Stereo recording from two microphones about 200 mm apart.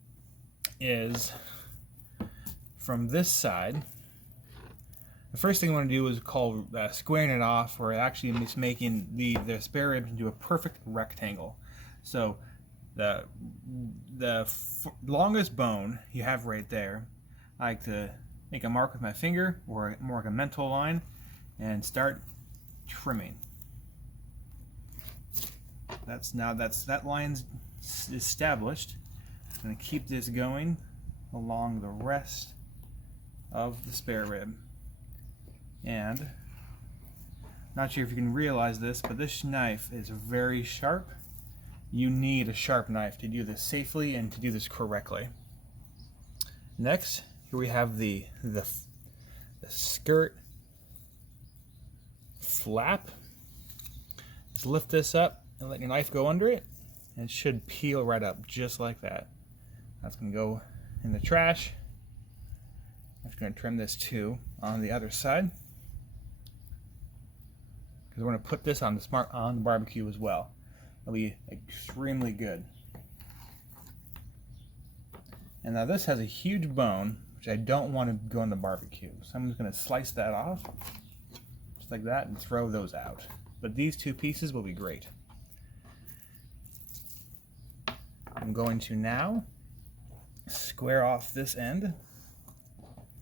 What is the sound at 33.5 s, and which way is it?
Speech, 25° right (ahead or behind).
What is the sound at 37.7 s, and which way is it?
Speech, 30° right (ahead or behind).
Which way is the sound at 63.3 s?
30° right (ahead or behind).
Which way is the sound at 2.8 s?
25° right (ahead or behind).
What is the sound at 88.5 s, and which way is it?
Speech, 25° right (ahead or behind).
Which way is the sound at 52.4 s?
30° right (ahead or behind).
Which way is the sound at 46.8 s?
25° right (ahead or behind).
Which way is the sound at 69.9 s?
25° right (ahead or behind).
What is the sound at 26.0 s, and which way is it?
Speech, 35° right (ahead or behind).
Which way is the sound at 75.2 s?
25° right (ahead or behind).